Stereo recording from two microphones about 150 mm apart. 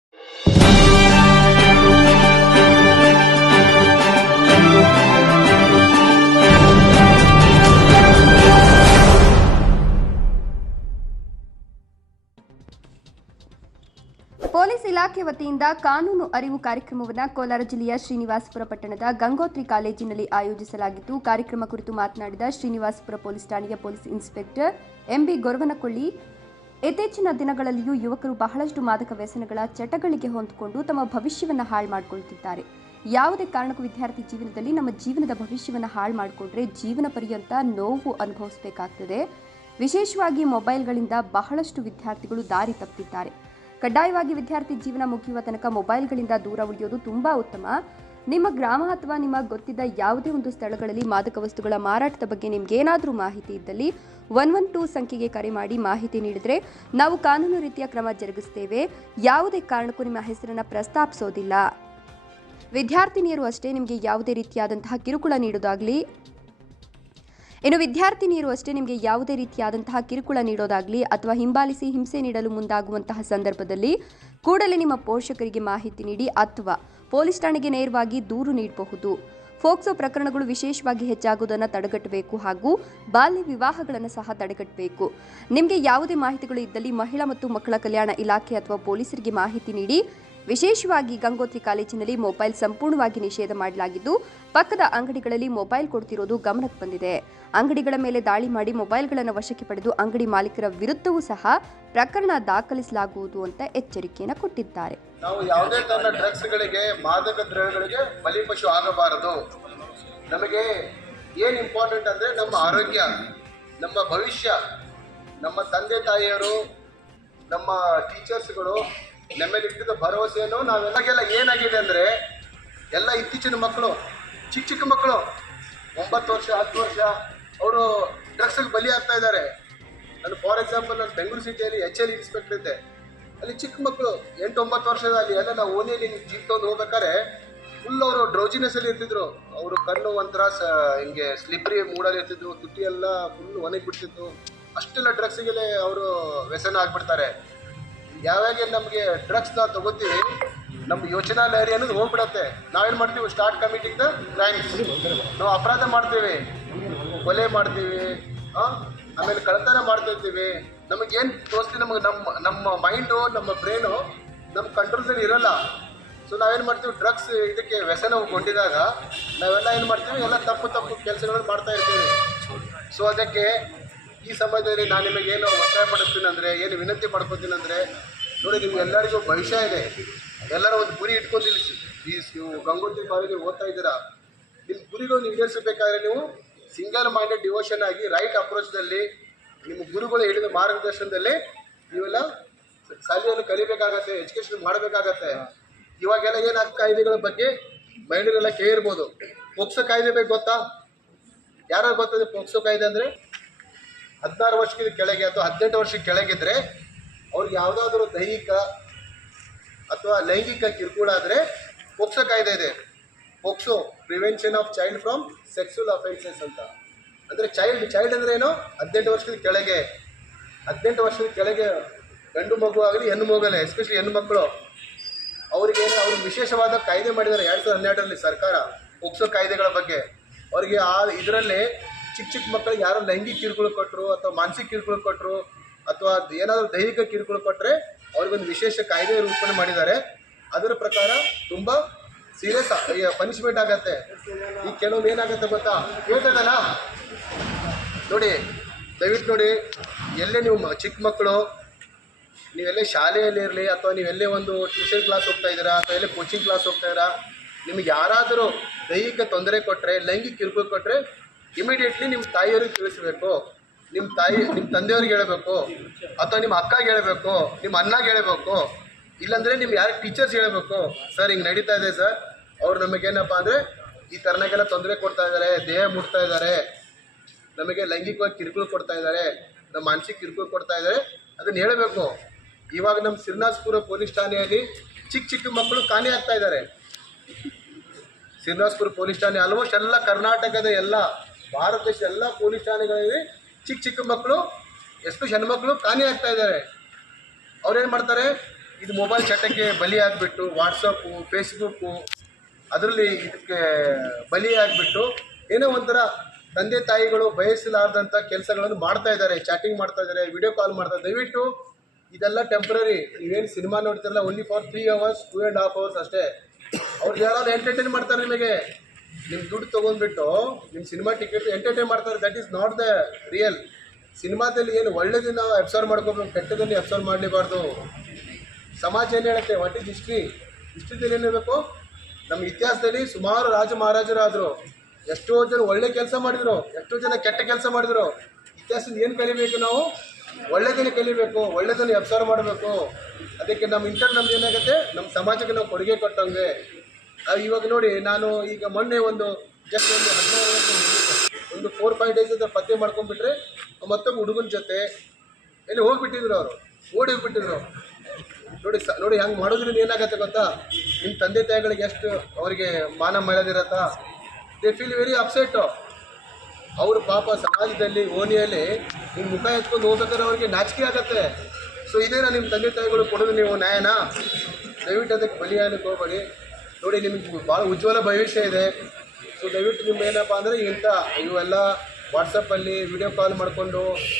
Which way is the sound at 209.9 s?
25° left (ahead or behind).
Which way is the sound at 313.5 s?
25° left (ahead or behind).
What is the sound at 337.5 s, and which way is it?
A man's voice, centre (ahead or behind).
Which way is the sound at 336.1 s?
30° left (ahead or behind).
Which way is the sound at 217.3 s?
30° left (ahead or behind).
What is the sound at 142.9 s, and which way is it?
A man's voice, 25° left (ahead or behind).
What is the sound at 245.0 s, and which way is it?
A man's voice, 25° left (ahead or behind).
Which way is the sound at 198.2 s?
25° left (ahead or behind).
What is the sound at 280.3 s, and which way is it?
Speech, 20° left (ahead or behind).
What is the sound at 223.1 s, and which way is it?
Speech, 25° left (ahead or behind).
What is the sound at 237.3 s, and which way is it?
A man's voice, 15° left (ahead or behind).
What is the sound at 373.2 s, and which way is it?
A man's voice, 15° left (ahead or behind).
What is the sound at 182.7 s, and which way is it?
A man's voice, 20° left (ahead or behind).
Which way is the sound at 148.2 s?
25° left (ahead or behind).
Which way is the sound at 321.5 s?
25° left (ahead or behind).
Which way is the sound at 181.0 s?
20° left (ahead or behind).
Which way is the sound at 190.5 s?
20° left (ahead or behind).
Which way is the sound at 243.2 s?
Centre (ahead or behind).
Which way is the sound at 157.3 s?
25° left (ahead or behind).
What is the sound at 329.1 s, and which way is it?
A man's voice, 25° left (ahead or behind).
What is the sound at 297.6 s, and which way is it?
A man's voice, centre (ahead or behind).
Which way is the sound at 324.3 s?
Centre (ahead or behind).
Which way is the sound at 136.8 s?
20° left (ahead or behind).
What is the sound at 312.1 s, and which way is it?
A man's voice, 25° left (ahead or behind).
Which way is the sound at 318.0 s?
Centre (ahead or behind).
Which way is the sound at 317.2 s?
20° left (ahead or behind).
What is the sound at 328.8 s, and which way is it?
A man's voice, 5° left (ahead or behind).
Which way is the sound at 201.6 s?
5° right (ahead or behind).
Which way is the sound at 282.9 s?
20° left (ahead or behind).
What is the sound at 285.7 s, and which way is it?
Speech, 20° left (ahead or behind).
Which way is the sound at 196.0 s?
25° left (ahead or behind).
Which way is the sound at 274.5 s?
25° left (ahead or behind).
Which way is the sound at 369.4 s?
20° left (ahead or behind).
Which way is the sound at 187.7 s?
25° left (ahead or behind).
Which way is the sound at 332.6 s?
Centre (ahead or behind).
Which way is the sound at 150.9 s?
25° left (ahead or behind).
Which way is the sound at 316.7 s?
45° left (ahead or behind).